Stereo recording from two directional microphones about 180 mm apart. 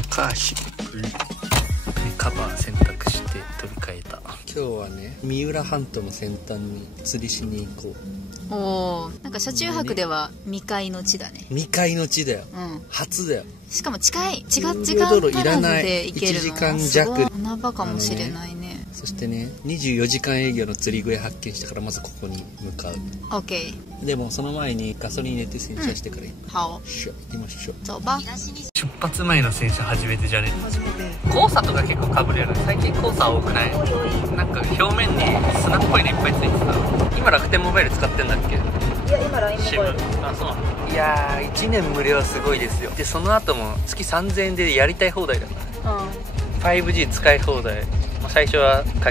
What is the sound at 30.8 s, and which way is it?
Speech, centre (ahead or behind).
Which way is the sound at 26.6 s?
Centre (ahead or behind).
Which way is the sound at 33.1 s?
15° left (ahead or behind).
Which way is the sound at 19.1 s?
50° left (ahead or behind).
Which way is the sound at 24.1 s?
40° left (ahead or behind).